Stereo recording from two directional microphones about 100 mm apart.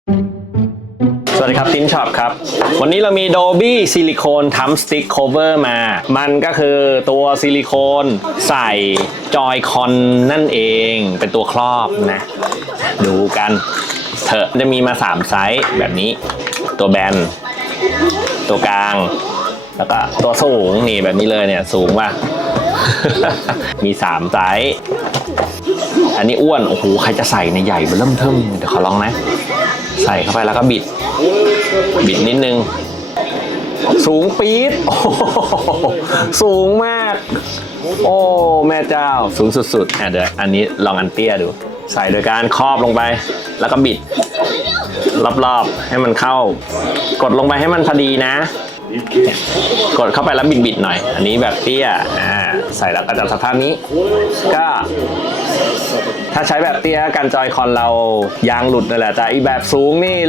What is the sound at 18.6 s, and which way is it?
Speech, 5° left (ahead or behind).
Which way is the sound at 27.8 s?
5° left (ahead or behind).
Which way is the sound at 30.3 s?
5° left (ahead or behind).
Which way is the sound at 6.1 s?
20° left (ahead or behind).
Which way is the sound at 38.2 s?
30° left (ahead or behind).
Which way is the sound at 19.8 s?
30° left (ahead or behind).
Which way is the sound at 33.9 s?
35° left (ahead or behind).